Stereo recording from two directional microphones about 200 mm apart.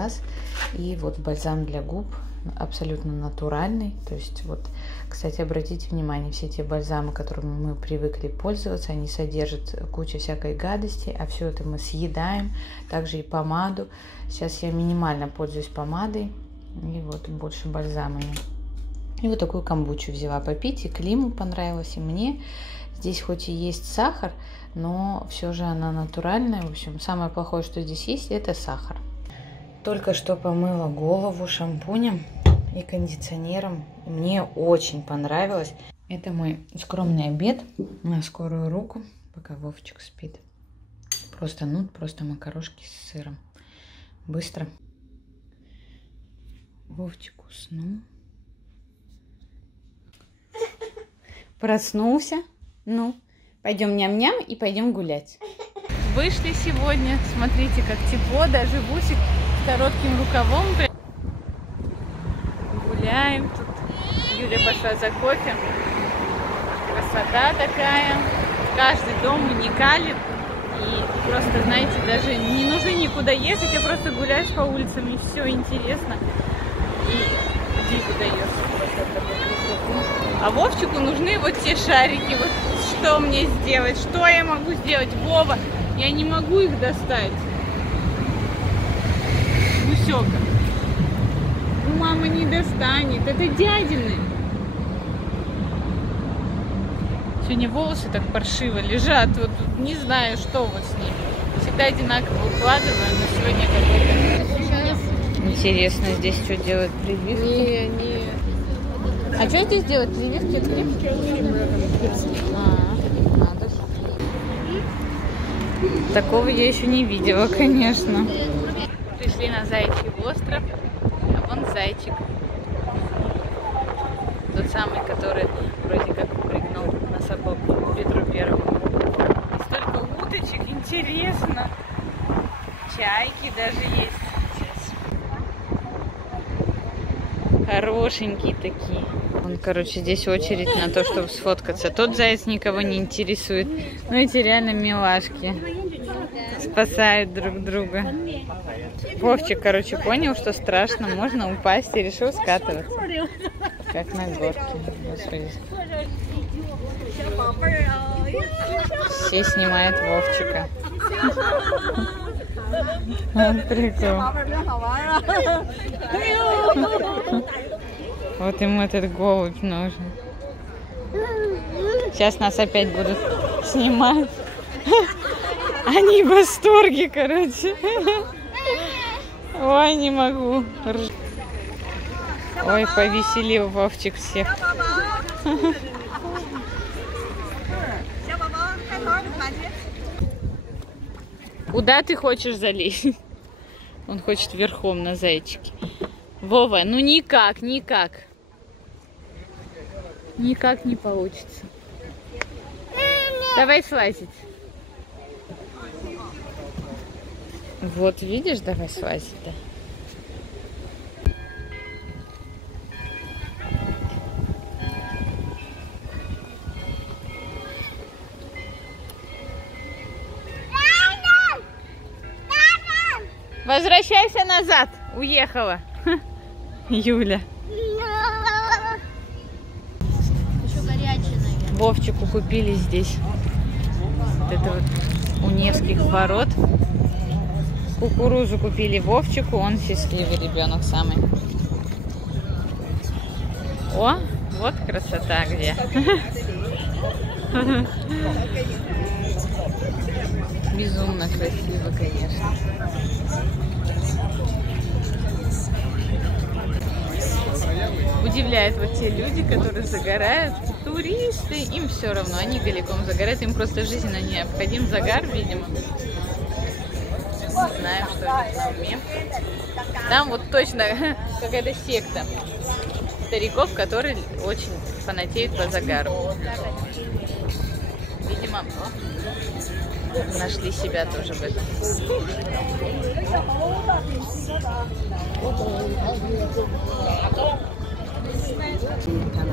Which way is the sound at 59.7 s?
20° right (ahead or behind).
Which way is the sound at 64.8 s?
5° left (ahead or behind).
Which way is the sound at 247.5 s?
5° left (ahead or behind).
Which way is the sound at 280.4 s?
Centre (ahead or behind).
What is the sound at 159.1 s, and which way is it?
Speech, 15° left (ahead or behind).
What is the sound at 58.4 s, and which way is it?
Speech, 15° right (ahead or behind).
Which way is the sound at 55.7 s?
Centre (ahead or behind).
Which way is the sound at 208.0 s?
35° left (ahead or behind).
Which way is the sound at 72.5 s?
30° left (ahead or behind).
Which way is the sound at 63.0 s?
5° left (ahead or behind).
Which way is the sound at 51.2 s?
10° left (ahead or behind).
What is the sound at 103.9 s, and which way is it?
Speech, 45° right (ahead or behind).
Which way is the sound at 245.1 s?
5° left (ahead or behind).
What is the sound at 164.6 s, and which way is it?
Speech, 25° left (ahead or behind).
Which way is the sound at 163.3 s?
15° left (ahead or behind).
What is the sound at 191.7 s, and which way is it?
Speech, 15° left (ahead or behind).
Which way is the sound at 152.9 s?
45° left (ahead or behind).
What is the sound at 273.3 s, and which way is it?
A woman's voice, centre (ahead or behind).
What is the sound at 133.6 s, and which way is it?
Vehicle, 15° left (ahead or behind).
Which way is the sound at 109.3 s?
25° left (ahead or behind).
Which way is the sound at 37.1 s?
5° left (ahead or behind).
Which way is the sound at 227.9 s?
5° right (ahead or behind).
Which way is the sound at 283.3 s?
45° right (ahead or behind).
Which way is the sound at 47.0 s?
5° left (ahead or behind).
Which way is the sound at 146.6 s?
5° left (ahead or behind).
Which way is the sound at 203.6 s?
55° left (ahead or behind).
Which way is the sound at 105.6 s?
5° left (ahead or behind).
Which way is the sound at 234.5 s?
10° left (ahead or behind).